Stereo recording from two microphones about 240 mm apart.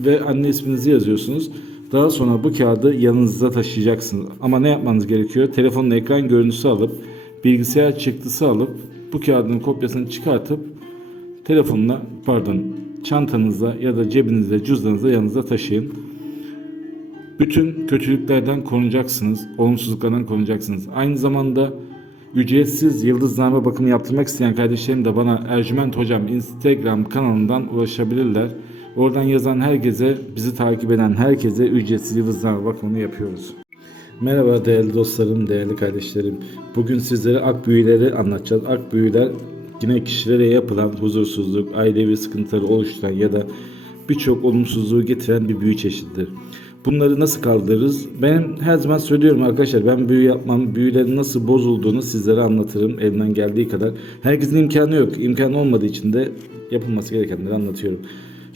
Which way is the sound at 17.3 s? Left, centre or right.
Right.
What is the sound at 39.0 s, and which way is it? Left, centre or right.
A man's voice, right.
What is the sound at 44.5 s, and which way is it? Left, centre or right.
A man's voice, right.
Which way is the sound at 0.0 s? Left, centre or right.
Right.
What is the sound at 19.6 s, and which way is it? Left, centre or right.
Speech, right.